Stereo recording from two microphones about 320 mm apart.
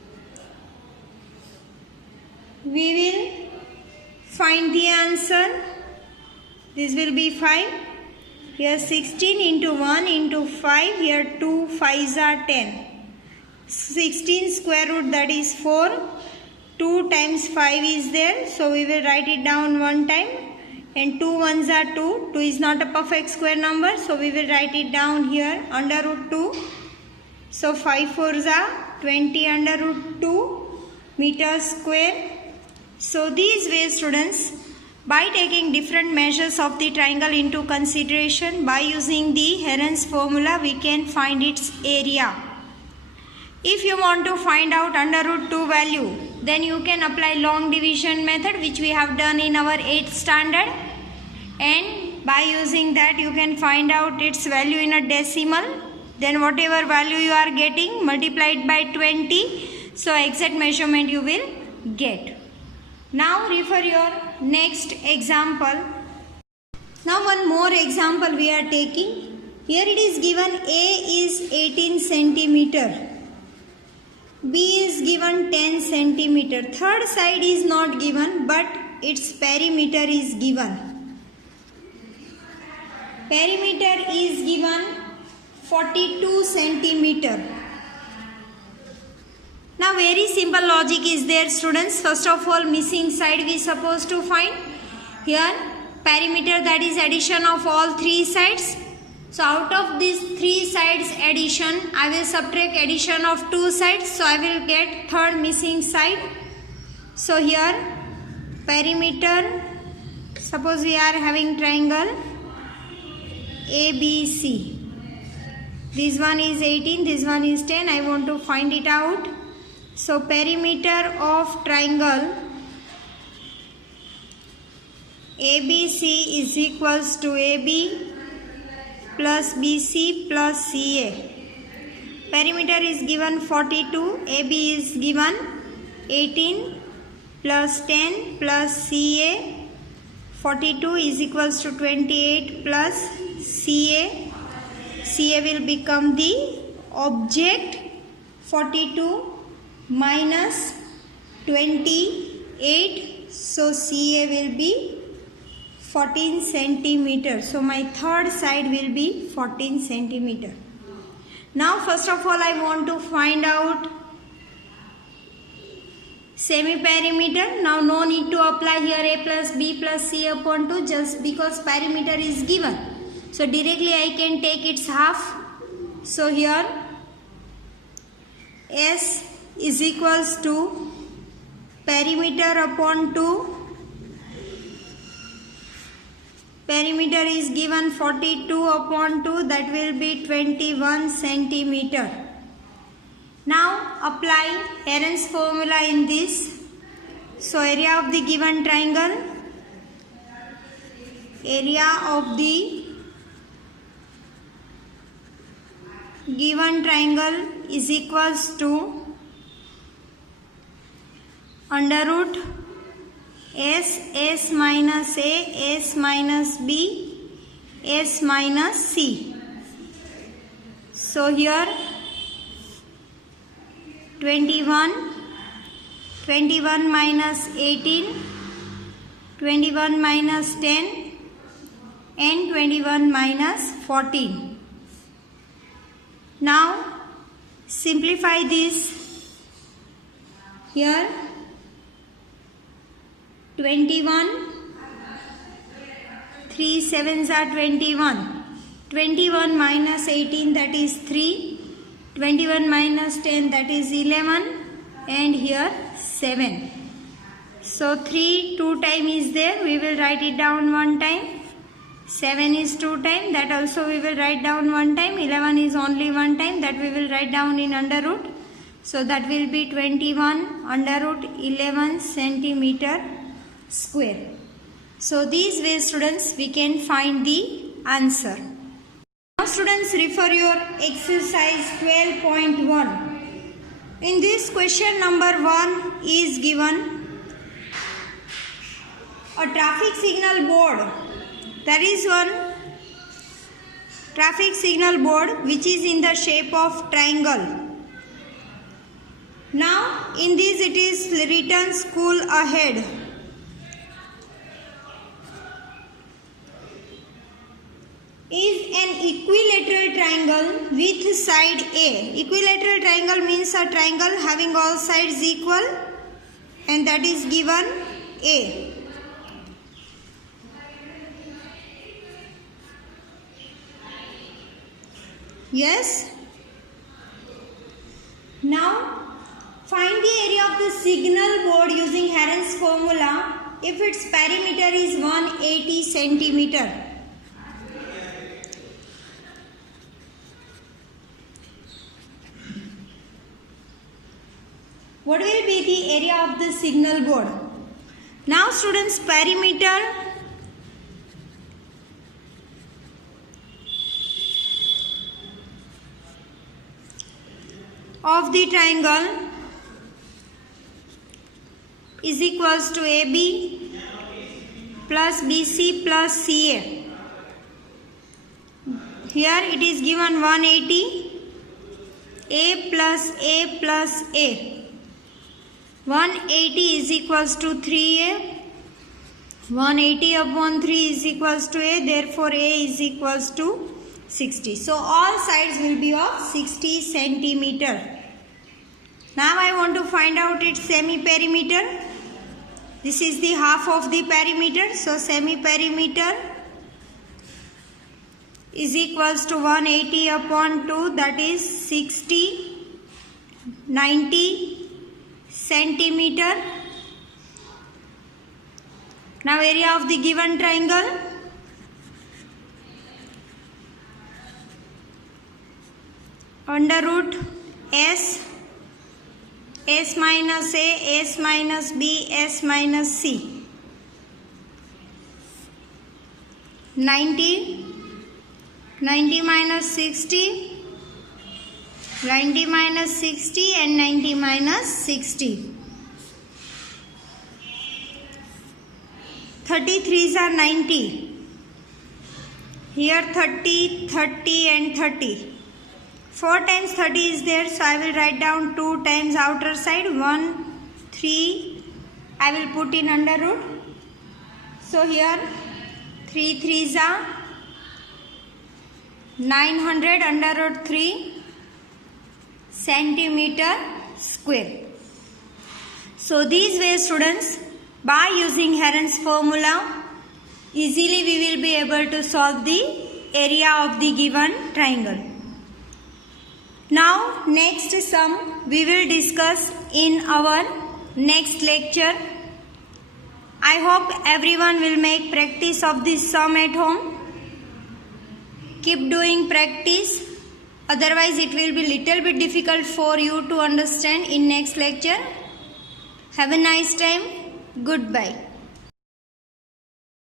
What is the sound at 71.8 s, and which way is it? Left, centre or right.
Child singing, centre.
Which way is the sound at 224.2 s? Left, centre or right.
Centre.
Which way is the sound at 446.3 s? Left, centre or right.
Centre.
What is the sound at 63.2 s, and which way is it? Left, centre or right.
A woman's voice, centre.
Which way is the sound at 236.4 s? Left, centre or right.
Centre.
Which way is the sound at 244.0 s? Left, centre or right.
Centre.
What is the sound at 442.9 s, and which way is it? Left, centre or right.
A woman's voice, centre.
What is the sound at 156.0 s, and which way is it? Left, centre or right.
A woman's voice, centre.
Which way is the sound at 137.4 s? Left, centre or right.
Centre.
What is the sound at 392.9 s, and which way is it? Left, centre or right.
A woman's voice, centre.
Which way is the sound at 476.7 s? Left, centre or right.
Centre.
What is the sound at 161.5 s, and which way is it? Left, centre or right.
A woman's voice, centre.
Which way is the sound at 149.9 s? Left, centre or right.
Centre.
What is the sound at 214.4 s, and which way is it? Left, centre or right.
A woman's voice, centre.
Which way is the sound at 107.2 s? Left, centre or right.
Centre.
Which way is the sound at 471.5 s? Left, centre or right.
Centre.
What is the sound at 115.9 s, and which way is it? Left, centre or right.
A woman's voice, centre.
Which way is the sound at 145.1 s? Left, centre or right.
Centre.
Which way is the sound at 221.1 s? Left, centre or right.
Centre.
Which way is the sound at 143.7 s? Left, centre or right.
Centre.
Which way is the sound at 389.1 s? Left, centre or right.
Centre.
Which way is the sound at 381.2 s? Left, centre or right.
Centre.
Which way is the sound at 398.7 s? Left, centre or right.
Centre.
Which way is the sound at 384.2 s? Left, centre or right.
Centre.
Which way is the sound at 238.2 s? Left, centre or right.
Centre.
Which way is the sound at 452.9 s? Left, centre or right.
Centre.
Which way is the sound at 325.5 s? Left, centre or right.
Centre.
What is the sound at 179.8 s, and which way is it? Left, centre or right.
A woman's voice, centre.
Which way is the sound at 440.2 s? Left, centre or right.
Centre.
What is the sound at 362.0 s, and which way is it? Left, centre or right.
A woman's voice, centre.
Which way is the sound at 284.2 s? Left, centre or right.
Centre.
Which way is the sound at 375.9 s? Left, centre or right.
Centre.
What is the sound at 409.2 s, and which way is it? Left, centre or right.
A woman's voice, centre.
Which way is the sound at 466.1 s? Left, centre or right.
Centre.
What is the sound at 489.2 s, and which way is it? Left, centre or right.
A woman's voice, centre.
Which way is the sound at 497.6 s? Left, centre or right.
Centre.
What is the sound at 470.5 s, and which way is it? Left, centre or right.
Female singing, centre.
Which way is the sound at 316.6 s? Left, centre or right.
Centre.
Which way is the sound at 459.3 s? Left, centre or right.
Centre.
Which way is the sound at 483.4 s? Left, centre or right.
Centre.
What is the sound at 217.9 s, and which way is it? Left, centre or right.
A woman's voice, centre.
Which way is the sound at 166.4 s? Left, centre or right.
Centre.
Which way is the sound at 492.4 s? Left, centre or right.
Centre.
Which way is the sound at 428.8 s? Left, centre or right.
Centre.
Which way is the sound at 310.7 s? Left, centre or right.
Centre.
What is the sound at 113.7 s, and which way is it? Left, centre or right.
A woman's voice, centre.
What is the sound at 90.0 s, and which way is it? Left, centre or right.
A woman's voice, centre.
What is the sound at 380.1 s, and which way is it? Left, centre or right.
A woman's voice, centre.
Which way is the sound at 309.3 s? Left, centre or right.
Centre.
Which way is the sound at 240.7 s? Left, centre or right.
Centre.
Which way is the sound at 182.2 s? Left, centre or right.
Centre.